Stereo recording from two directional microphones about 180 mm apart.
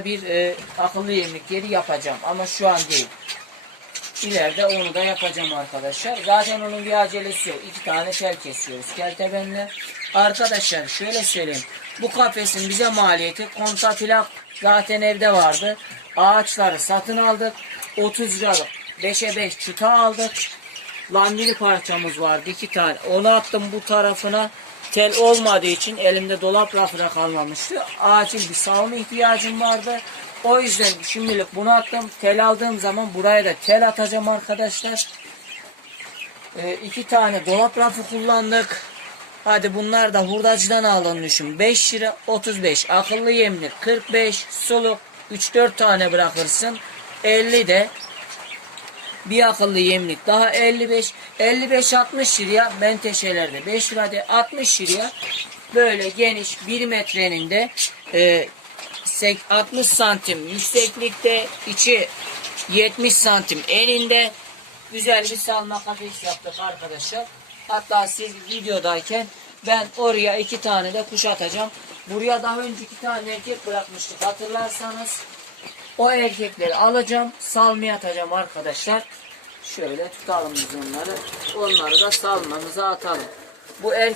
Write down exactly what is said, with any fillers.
Bir e, akıllı yemlik yeri yapacağım ama şu an değil. İleride onu da yapacağım arkadaşlar. Zaten onun bir acelesi yok. İki tane tel kesiyoruz keltebenle. Arkadaşlar şöyle söyleyeyim. Bu kafesin bize maliyeti kontaplak zaten evde vardı. Ağaçları satın aldık. otuz liralık beşe beş çıta aldık. Lambiri parçamız vardı iki tane. Onu attım bu tarafına. Tel olmadığı için elimde dolap rafına kalmamıştı. Acil bir savunma ihtiyacım vardı. O yüzden şimdilik bunu attım. Tel aldığım zaman buraya da tel atacağım arkadaşlar. Ee, iki tane dolap rafı kullandık. Hadi bunlar da hurdacıdan alınmışım. beş lira otuz beş. Akıllı yemlik kırk beş. Suluk üç dört tane bırakırsın. elli de. Bir akıllı yemlik daha elli beş. elli beş altmış liraya menteşelerde beş lirada altmış liraya böyle geniş bir metrenin de e, altmış santim yükseklikte, içi yetmiş santim eninde güzel bir salma kafes yaptık arkadaşlar. Hatta siz videodayken ben oraya iki tane de kuş atacağım. Buraya daha önce iki tane erkek bırakmıştık hatırlarsanız. O erkekleri alacağım, salmaya atacağım arkadaşlar. Şöyle tutalım biz onları. Onları da salmamıza atalım. Bu erkek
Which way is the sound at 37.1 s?
45° right (ahead or behind).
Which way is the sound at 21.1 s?
55° right (ahead or behind).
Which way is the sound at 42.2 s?
60° right (ahead or behind).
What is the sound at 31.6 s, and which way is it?
Speech, 45° right (ahead or behind).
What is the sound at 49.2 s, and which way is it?
Speech, 55° right (ahead or behind).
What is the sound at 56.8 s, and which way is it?
Speech, 65° right (ahead or behind).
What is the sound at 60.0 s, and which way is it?
Speech, 35° right (ahead or behind).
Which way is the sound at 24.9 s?
40° right (ahead or behind).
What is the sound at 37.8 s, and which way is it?
A man's voice, 65° right (ahead or behind).